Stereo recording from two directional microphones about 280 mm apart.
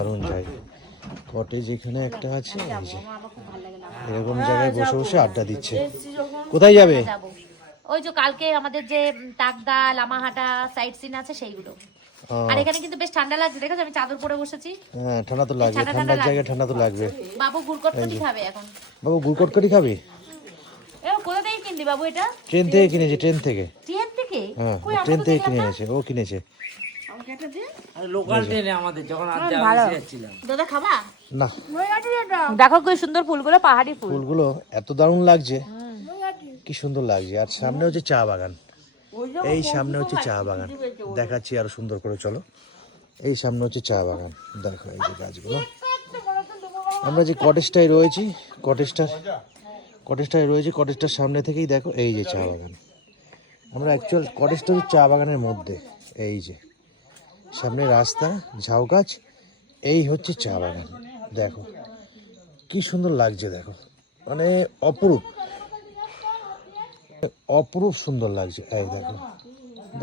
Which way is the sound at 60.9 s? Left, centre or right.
Centre.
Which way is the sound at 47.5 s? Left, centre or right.
Left.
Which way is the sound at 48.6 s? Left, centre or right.
Left.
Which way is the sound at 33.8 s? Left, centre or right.
Left.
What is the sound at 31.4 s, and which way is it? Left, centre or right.
Speech, centre.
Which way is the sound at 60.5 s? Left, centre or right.
Left.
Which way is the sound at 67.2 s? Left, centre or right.
Centre.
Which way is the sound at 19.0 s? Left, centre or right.
Left.